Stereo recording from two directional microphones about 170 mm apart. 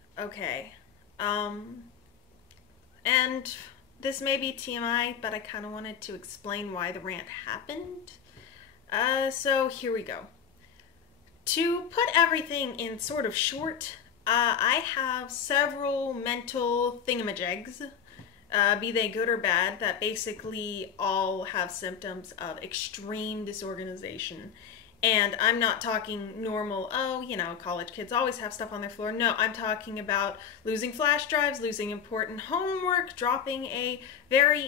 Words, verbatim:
Okay. Um, and this may be T M I, but I kind of wanted to explain why the rant happened. Uh, so here we go. To put everything in sort of short, uh, I have several mental thingamajigs, uh, be they good or bad, that basically all have symptoms of extreme disorganization. And I'm not talking normal, oh, you know, college kids always have stuff on their floor. No, I'm talking about losing flash drives, losing important homework, dropping a very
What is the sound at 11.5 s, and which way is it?
Speech, 25° left (ahead or behind).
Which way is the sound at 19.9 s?
15° left (ahead or behind).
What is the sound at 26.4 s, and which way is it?
Speech, 15° left (ahead or behind).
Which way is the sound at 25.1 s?
20° left (ahead or behind).